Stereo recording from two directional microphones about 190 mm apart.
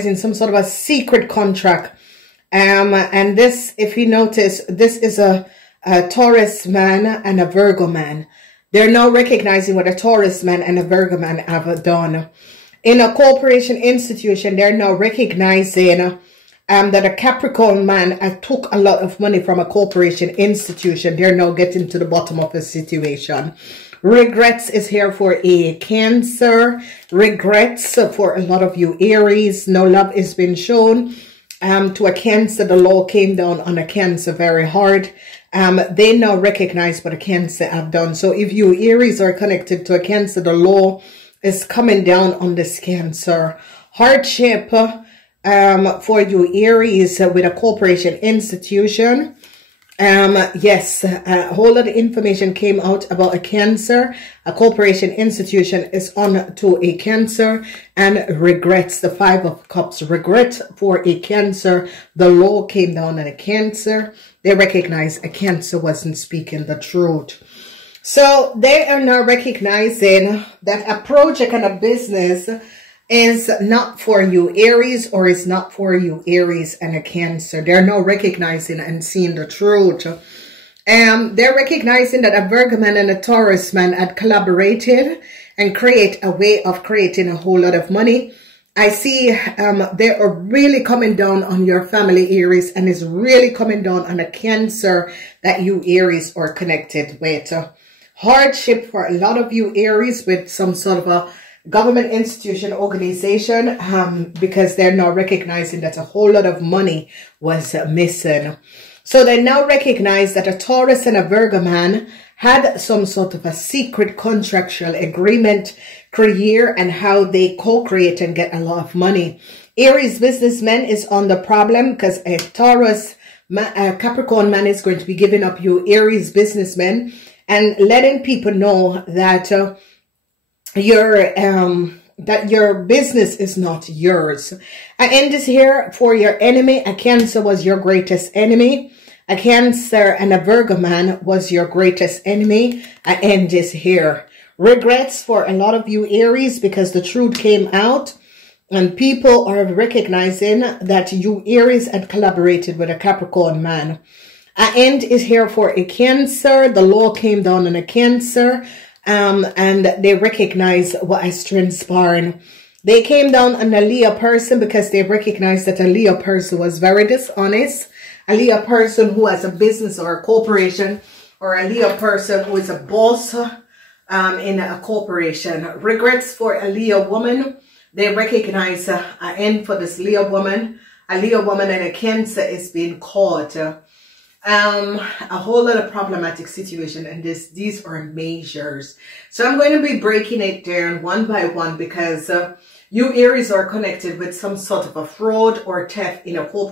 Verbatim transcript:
in some sort of a secret contract. Um, and this, if you notice, this is a, a Taurus man and a Virgo man. They're now recognizing what a Taurus man and a Virgo man have done. In a corporation institution, they're now recognizing um, that a Capricorn man uh, took a lot of money from a corporation institution. They're now getting to the bottom of the situation. Regrets is here for a Cancer. Regrets for a lot of you Aries. No love is being shown. Um, to a Cancer, the law came down on a Cancer very hard. Um, they now recognize what a Cancer have done. So if you Aries are connected to a Cancer, the law is coming down on this Cancer. Hardship um, for you Aries with a corporation institution. Um, yes, a whole lot of information came out about a Cancer. A corporation institution is on to a Cancer, and regrets, the Five of Cups. Regret for a Cancer. The law came down on a Cancer. They recognize a Cancer wasn't speaking the truth. So they are now recognizing that a project and a business is not for you Aries, or is not for you Aries and a Cancer. They're now recognizing and seeing the truth. Um, they're recognizing that a Virgo man and a Taurus man had collaborated and create a way of creating a whole lot of money. I see um, they are really coming down on your family Aries, and is really coming down on a Cancer that you Aries are connected with. Hardship for a lot of you Aries with some sort of a government institution, organization, um, because they're now recognizing that a whole lot of money was uh, missing. So they now recognize that a Taurus and a Virgo man had some sort of a secret contractual agreement, career, and how they co-create and get a lot of money. Aries businessman is on the problem, because a Taurus, a Capricorn man is going to be giving up you Aries businessmen and letting people know that uh, your um that your business is not yours. I end this here for your enemy. A Cancer was your greatest enemy. A Cancer and a Virgo man was your greatest enemy. I end this here. Regrets for a lot of you Aries, because the truth came out and people are recognizing that you Aries had collaborated with a Capricorn man. I end is here for a Cancer. The law came down on a Cancer. Um, and they recognize what has transpired. They came down on a Leo person because they recognized that a Leo person was very dishonest. A Leo person who has a business or a corporation, or a Leo person who is a boss um, in a corporation. Regrets for a Leo woman. They recognize uh, an end for this Leo woman. A Leo woman and a Cancer is being caught. Uh, Um, a whole lot of problematic situation, and this these are measures. So I'm going to be breaking it down one by one, because uh, you Aries are connected with some sort of a fraud or theft in a corporate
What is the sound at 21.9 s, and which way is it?
Speech, 50° left (ahead or behind).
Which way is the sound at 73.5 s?
60° right (ahead or behind).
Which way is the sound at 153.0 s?
50° left (ahead or behind).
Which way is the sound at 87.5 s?
60° right (ahead or behind).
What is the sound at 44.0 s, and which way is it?
Speech, 50° left (ahead or behind).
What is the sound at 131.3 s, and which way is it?
A woman's voice, 45° left (ahead or behind).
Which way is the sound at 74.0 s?
45° right (ahead or behind).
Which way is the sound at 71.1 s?
Centre (ahead or behind).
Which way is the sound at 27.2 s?
40° left (ahead or behind).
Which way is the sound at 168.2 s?
30° left (ahead or behind).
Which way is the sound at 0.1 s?
50° left (ahead or behind).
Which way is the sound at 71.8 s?
35° right (ahead or behind).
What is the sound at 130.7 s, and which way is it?
Speech, 45° left (ahead or behind).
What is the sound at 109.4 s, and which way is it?
Speech, 50° left (ahead or behind).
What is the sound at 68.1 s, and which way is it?
Speech, 35° left (ahead or behind).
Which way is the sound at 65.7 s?
45° left (ahead or behind).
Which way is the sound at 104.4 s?
45° left (ahead or behind).